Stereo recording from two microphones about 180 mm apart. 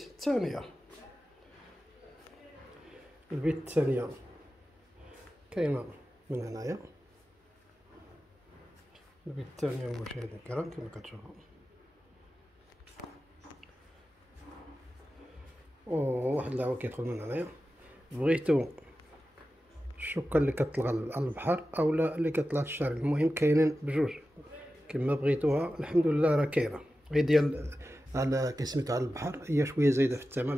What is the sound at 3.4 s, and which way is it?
Speech, 10° right (ahead or behind).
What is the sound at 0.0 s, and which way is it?
Speech, centre (ahead or behind).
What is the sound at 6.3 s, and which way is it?
Speech, 20° right (ahead or behind).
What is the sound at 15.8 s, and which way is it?
Speech, 10° right (ahead or behind).